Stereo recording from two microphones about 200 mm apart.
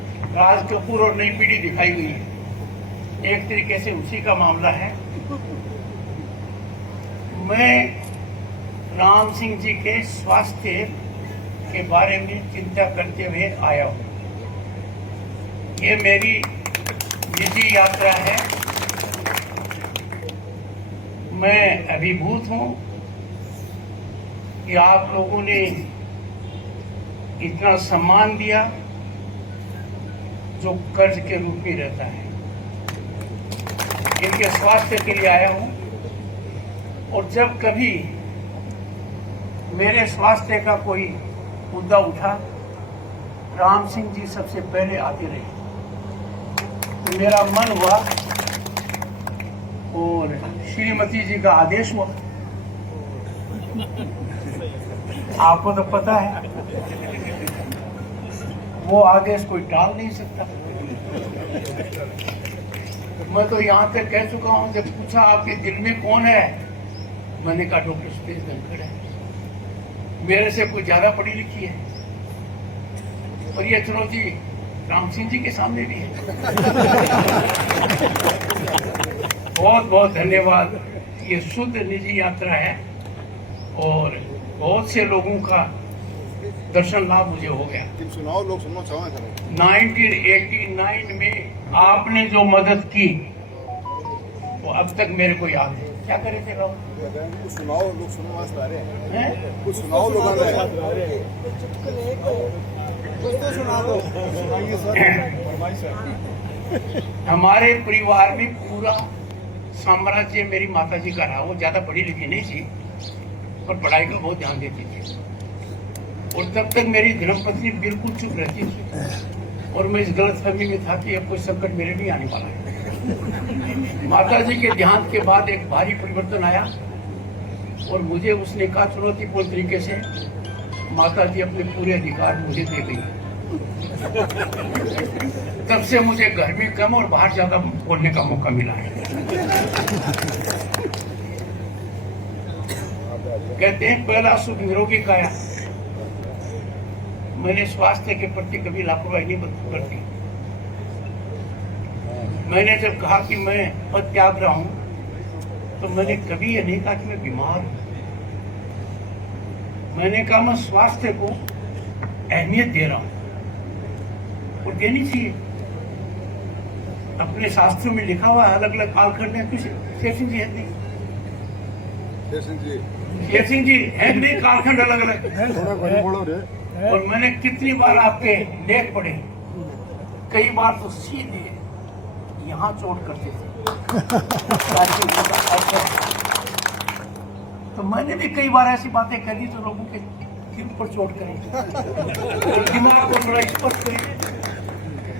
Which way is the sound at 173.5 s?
55° left (ahead or behind).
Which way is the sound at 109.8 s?
50° left (ahead or behind).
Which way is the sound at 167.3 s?
60° left (ahead or behind).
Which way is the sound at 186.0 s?
60° left (ahead or behind).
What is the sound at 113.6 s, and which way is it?
A man's voice, 50° left (ahead or behind).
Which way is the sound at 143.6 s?
50° left (ahead or behind).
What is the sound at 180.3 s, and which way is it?
A man's voice, 20° left (ahead or behind).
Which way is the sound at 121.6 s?
50° left (ahead or behind).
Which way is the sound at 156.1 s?
50° left (ahead or behind).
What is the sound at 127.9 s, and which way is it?
A man's voice, 55° left (ahead or behind).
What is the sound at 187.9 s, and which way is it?
Speech, 15° left (ahead or behind).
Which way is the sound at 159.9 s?
55° left (ahead or behind).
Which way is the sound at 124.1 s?
55° left (ahead or behind).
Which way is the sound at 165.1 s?
55° left (ahead or behind).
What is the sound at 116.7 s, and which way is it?
A man's voice, 55° left (ahead or behind).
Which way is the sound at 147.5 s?
50° left (ahead or behind).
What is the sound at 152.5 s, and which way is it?
A man's voice, 50° left (ahead or behind).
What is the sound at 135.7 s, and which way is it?
A man's voice, 60° left (ahead or behind).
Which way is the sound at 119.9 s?
55° left (ahead or behind).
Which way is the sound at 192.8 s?
55° left (ahead or behind).